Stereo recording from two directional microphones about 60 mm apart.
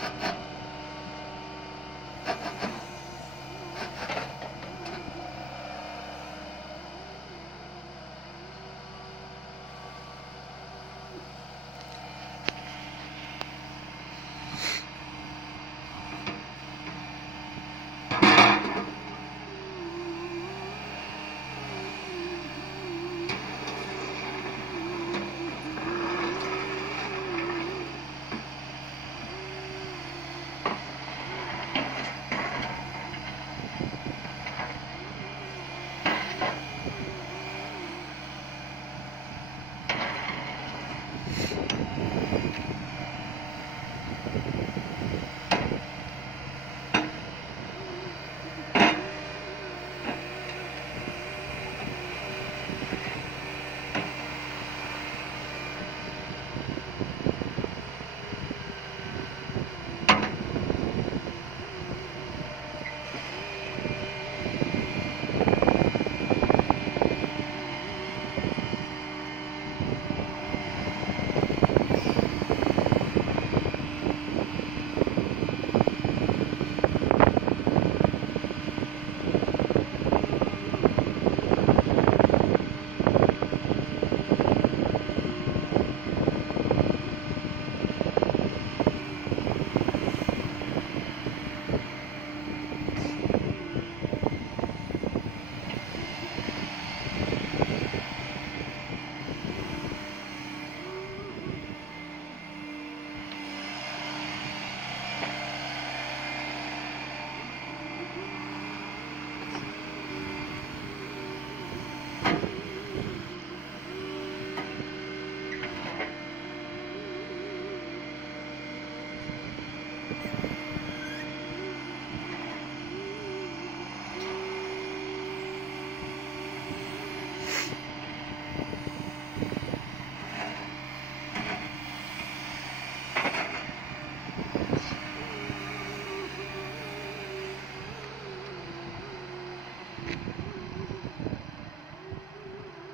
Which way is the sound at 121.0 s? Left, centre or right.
Left.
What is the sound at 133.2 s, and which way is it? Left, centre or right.
Vehicle, left.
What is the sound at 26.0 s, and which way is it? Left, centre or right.
Vehicle, left.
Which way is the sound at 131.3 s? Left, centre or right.
Left.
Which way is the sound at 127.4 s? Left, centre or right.
Left.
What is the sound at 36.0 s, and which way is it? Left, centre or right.
Dishes, left.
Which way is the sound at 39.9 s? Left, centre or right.
Left.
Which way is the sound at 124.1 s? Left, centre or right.
Left.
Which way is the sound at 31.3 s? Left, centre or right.
Left.